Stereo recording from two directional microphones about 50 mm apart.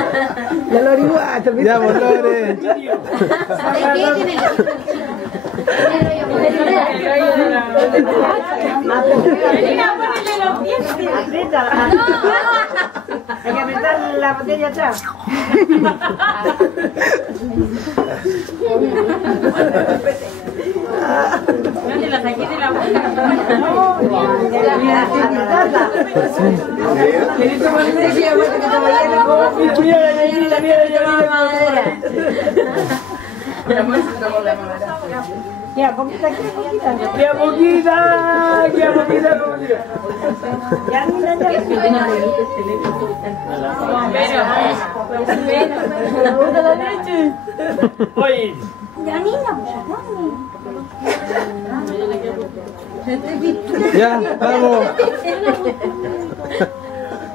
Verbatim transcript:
Ya lo dibuat tapi. Ya boleh deh. Hay que meter la botella atrás. No te la saqué de la boca. Ya, poquita, poquita. Ya, poquita, ya, poquita, poquita. Ya, mira, ya. ¿Me gusta la leche? Oye. Ya, niña, pues ya, vamos.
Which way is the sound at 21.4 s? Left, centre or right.
Right.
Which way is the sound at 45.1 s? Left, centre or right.
Right.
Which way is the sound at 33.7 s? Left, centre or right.
Right.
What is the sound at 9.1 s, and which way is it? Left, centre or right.
Speech, right.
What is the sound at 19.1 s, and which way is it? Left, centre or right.
Speech, right.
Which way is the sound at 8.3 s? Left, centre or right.
Centre.